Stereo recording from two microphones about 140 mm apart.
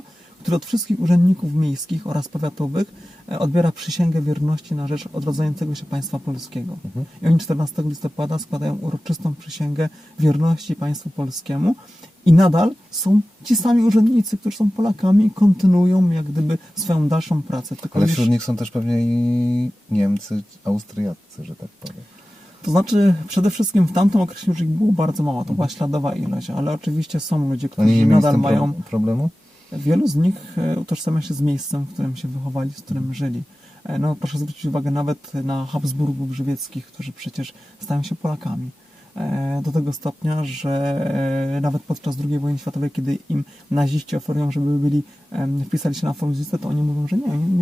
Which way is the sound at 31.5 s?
30° right (ahead or behind).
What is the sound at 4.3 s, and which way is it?
Speech, 35° right (ahead or behind).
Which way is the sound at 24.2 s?
5° right (ahead or behind).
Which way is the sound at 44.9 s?
Centre (ahead or behind).